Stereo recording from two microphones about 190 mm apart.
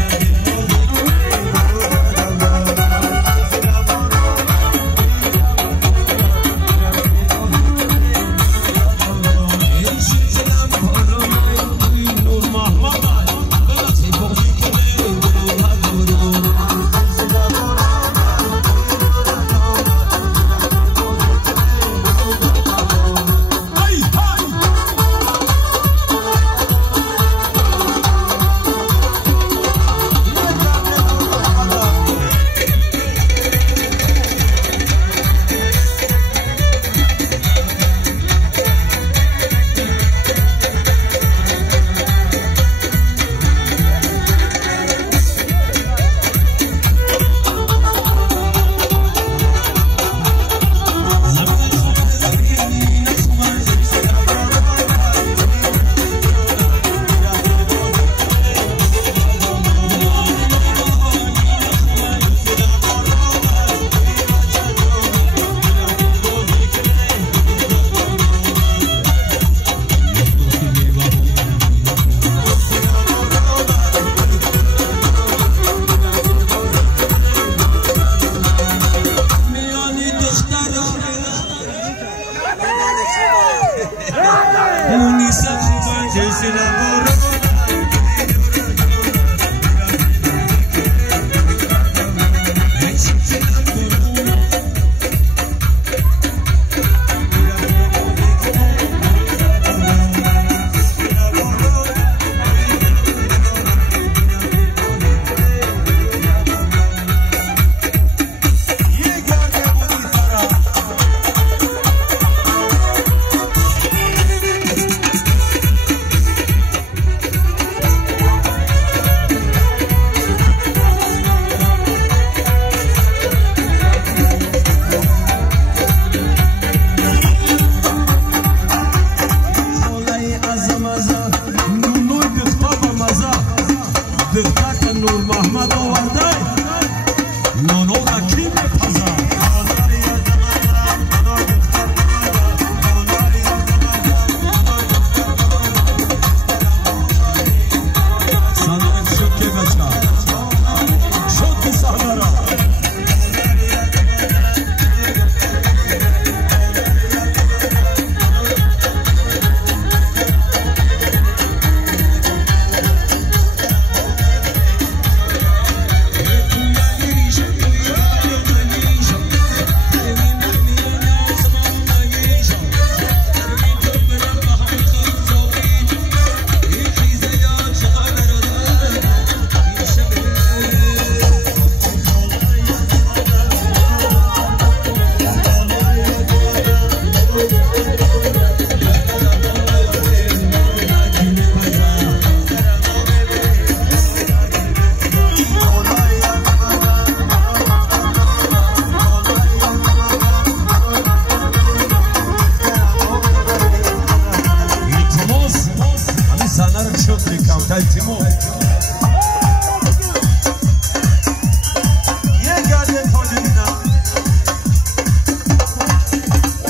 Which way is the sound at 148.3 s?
25° right (ahead or behind).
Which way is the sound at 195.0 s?
50° right (ahead or behind).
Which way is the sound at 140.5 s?
20° right (ahead or behind).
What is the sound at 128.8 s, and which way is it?
Music, 20° right (ahead or behind).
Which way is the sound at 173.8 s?
65° right (ahead or behind).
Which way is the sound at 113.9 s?
50° right (ahead or behind).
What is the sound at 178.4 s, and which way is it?
Music, 65° right (ahead or behind).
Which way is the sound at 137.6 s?
25° right (ahead or behind).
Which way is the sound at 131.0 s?
25° right (ahead or behind).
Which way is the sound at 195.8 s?
20° right (ahead or behind).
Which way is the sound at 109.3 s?
25° right (ahead or behind).